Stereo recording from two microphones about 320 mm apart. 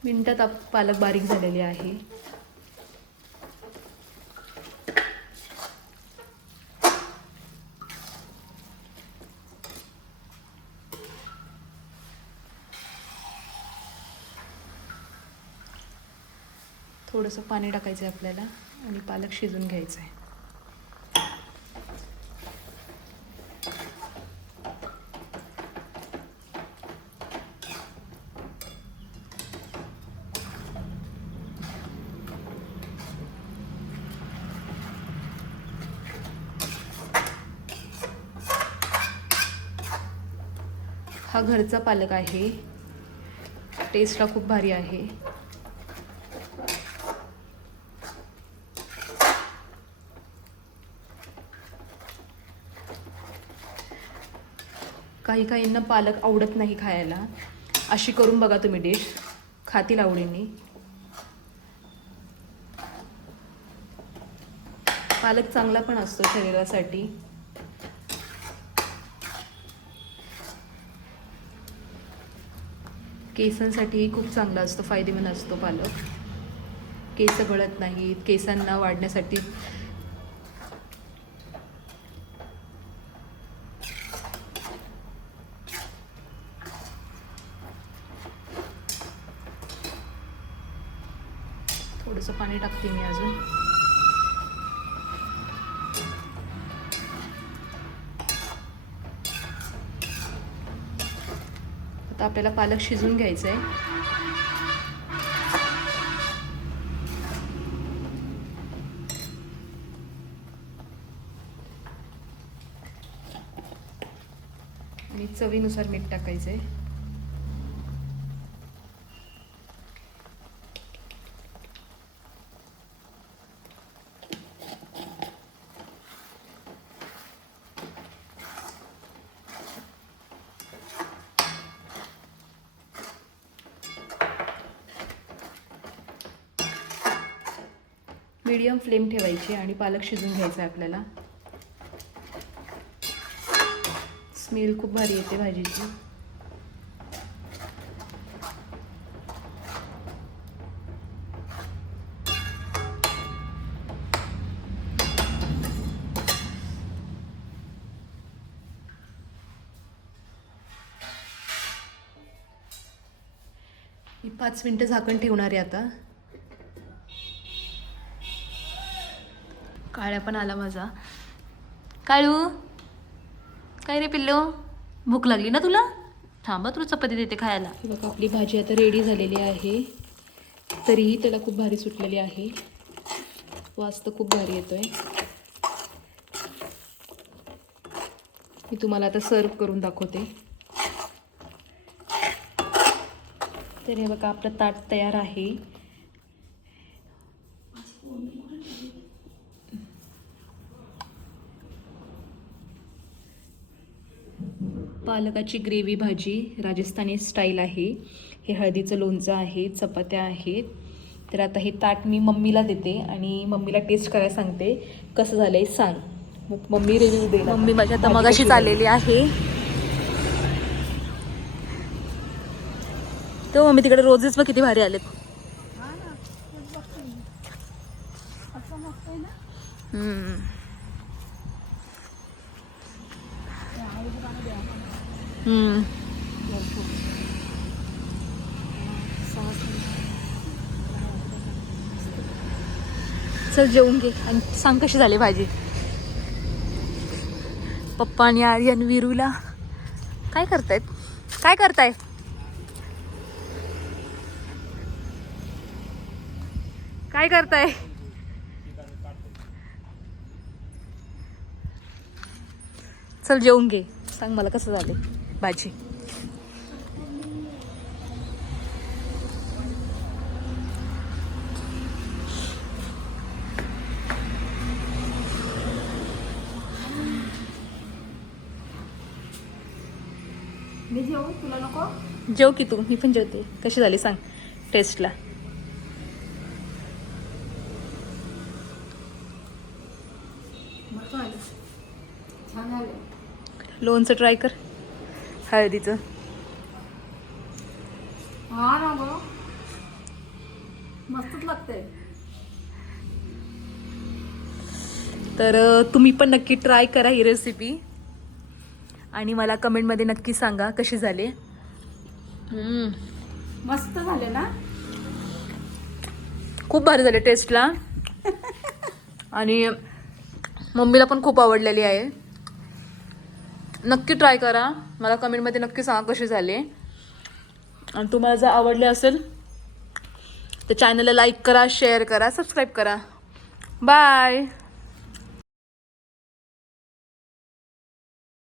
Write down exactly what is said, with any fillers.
मिनिटात आप पालक बारीक झालेली आहे. थोडंसं पाणी टाकायचं आहे आपल्याला आणि पालक शिजून घ्यायचं आहे. हा घरचा पालक आहे, टेस्टला खूप भारी आहे. काही काहींना पालक आवडत नाही खायला, अशी करून बघा तुम्ही डिश, खातील आवडीने. पालक चांगला पण असतो शरीरासाठी. केसांसाठीही खूप चांगला असतो, फायदेमंद असतो पालक. केस गळत नाहीत, केसांना वाढण्यासाठी थोडंसं पाणी टाकते मी अजून. आता आपल्याला पालक शिजून घ्यायचं आहे. आणि चवीनुसार मीठ टाकायचं आहे. मीडियम फ्लेम ठेवायची आणि पालक शिजून घ्यायचा आहे आपल्याला. स्मेल खूप भारी येते भाजीची. मी पाच मिनिटं झाकण ठेवणार आहे आता. काळ्या पण आला माझा. काळू, काय रे पिल्लू, भूक लागली ना तुला? थांबा, तुला चपाती देते खायला. बघा आपली भाजी आता रेडी झालेली आहे. तरीही त्याला खूप भारी सुटलेली आहे. वास तर खूप भारी येतोय. मी तुम्हाला आता सर्व करून दाखवते. तर हे बघा आपलं ताट तयार आहे. पालकाची ग्रेव्ही भाजी राजस्थानी स्टाईल आहे. हे हळदीचं लोणचं आहे, चपात्या आहेत. तर आता हे ताट मी मम्मीला देते आणि मम्मीला टेस्ट करायला सांगते कसं झालंय सांग. मग मम्मी रिव्ह्यू दे. मम्मी माझ्या आता मगाशीच आलेली आहे. तो मम्मी तिकडे रोजेस मग किती भारी आलेत. हम्म हम्म चल जेवून घे आणि सांग कशी झाली भाजी. पप्पा आणि आर्यन विरूला काय करतायत काय करताय. काय करताय. चल जेवून घे सांग मला कसं झाले भाजी. मी जेवू तुला नको. जेव की तू. मी पण जेवते. कशी झाली सांग टेस्टला. लोणचं ट्राय कर हळदीचं. हा ना गं मस्तच लागतंय. तर तुम्ही पण नक्की ट्राय करा ही रेसिपी आणि मला कमेंटमध्ये नक्की सांगा कशी झाली. मस्त झाले ना. खूप भारी झाले टेस्टला आणि मम्मीला पण खूप आवडलेली आहे. नक्की ट्राय करा. मला कमेंटमध्ये नक्की सांगा कशी झाली. आणि तुम्हाला जर आवडले असेल तर चॅनलला लाईक करा, शेअर करा, सबस्क्राईब करा. बाय.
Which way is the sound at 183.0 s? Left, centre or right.
Centre.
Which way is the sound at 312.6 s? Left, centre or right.
Centre.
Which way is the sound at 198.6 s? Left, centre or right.
Centre.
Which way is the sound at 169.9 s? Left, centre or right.
Centre.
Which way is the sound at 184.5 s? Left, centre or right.
Centre.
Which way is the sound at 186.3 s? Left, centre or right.
Centre.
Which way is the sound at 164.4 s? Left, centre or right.
Right.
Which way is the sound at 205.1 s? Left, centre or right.
Centre.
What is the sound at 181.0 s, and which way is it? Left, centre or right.
A woman's voice, centre.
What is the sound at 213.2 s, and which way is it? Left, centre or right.
Speech, right.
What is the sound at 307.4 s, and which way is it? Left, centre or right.
A woman's voice, centre.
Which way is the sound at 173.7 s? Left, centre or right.
Centre.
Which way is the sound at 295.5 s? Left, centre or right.
Centre.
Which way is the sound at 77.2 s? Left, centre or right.
Right.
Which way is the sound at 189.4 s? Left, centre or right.
Centre.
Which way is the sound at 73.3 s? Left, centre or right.
Right.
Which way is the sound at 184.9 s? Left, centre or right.
Centre.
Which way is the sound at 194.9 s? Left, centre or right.
Right.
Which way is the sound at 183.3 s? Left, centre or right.
Centre.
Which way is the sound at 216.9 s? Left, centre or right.
Centre.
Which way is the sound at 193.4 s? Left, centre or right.
Centre.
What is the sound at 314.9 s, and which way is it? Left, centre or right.
Music, centre.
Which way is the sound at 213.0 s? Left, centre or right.
Centre.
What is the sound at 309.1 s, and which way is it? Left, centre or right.
A woman's voice, centre.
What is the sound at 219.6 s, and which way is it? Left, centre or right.
Vehicle, left.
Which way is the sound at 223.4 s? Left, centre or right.
Centre.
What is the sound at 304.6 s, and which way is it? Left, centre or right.
A woman's voice, centre.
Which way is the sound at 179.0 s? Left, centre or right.
Centre.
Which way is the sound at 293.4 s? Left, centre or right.
Left.